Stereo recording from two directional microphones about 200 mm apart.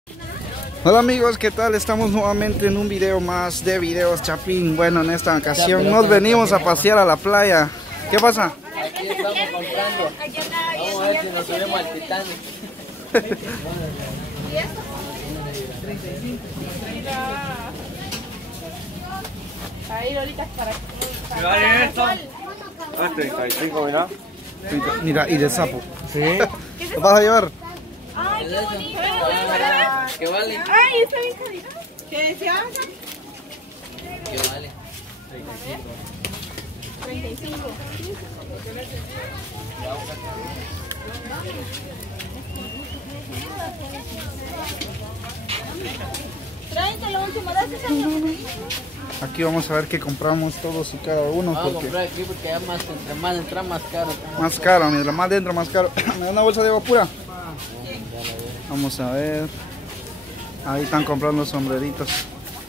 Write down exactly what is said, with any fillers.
Hola amigos, ¿qué tal? Estamos nuevamente en un video más de Videos Chapín. Bueno, en esta ocasión nos venimos a pasear a la playa. ¿Qué pasa? Aquí estamos comprando. Vamos a ver si nos subimos al Titanic. Ahí Lolita para ¿qué vale esto? treinta y cinco, mira. Mira, y de sapo. ¿Sí? ¿Qué vas a llevar? Ay, qué bonito. ¿Qué vale? Ay, está bien carito. ¿Qué decías? ¿Qué vale? treinta y cinco. treinta, la última vez. Aquí vamos a ver que compramos todos y cada uno. Vamos a comprar aquí porque ya más, entre más entra más caro. Más caro, mientras más dentro más caro. ¿Me da una bolsa de agua pura? Vamos a ver. Ahí están comprando sombreritos.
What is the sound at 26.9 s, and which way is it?
Speech, 15° left (ahead or behind).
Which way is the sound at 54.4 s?
10° left (ahead or behind).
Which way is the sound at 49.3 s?
5° left (ahead or behind).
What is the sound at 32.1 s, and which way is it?
A woman's voice, 45° right (ahead or behind).